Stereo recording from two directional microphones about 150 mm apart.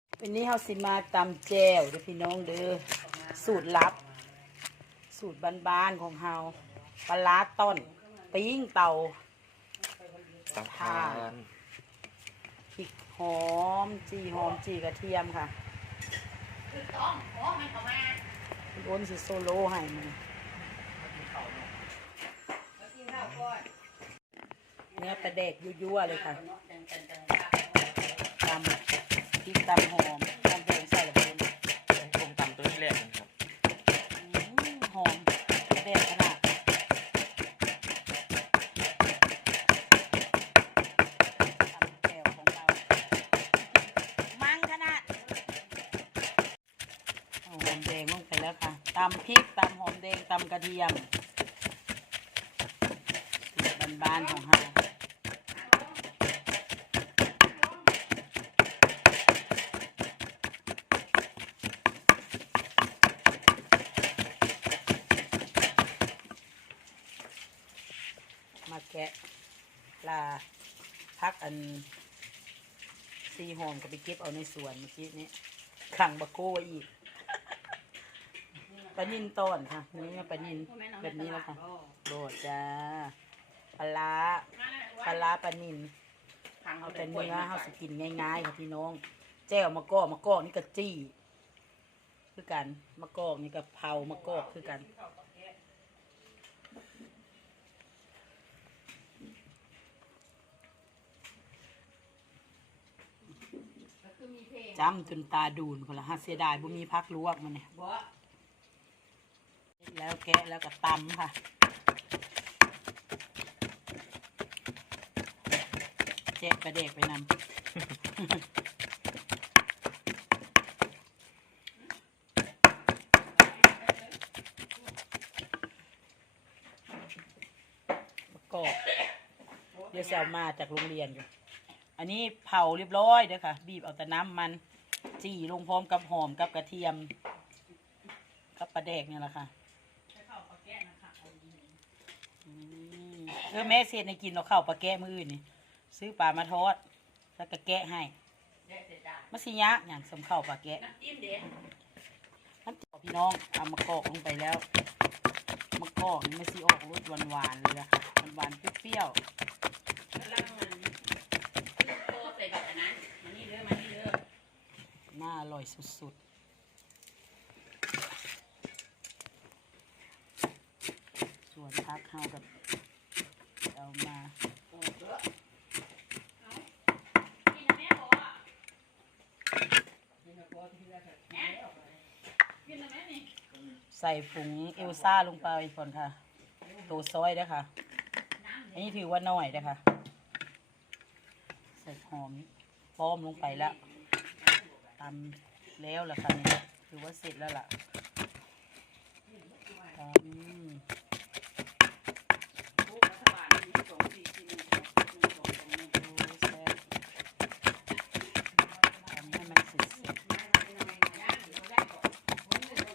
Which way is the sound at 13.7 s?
15° right (ahead or behind).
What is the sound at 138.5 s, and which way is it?
Speech, centre (ahead or behind).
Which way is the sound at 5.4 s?
15° right (ahead or behind).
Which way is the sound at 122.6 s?
15° left (ahead or behind).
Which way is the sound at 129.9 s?
10° right (ahead or behind).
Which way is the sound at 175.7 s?
10° left (ahead or behind).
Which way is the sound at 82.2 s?
10° right (ahead or behind).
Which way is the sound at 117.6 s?
10° left (ahead or behind).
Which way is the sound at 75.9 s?
10° right (ahead or behind).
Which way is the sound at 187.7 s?
35° left (ahead or behind).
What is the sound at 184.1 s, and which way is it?
A woman's voice, 5° right (ahead or behind).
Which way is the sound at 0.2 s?
15° right (ahead or behind).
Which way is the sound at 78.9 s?
10° right (ahead or behind).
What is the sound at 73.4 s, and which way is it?
Speech, 10° right (ahead or behind).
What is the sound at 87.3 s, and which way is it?
Speech, 10° right (ahead or behind).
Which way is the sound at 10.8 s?
Centre (ahead or behind).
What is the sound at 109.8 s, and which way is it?
A man's voice, 5° left (ahead or behind).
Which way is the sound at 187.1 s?
10° right (ahead or behind).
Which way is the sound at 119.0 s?
30° left (ahead or behind).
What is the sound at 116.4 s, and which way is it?
A man's voice, centre (ahead or behind).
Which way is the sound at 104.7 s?
Centre (ahead or behind).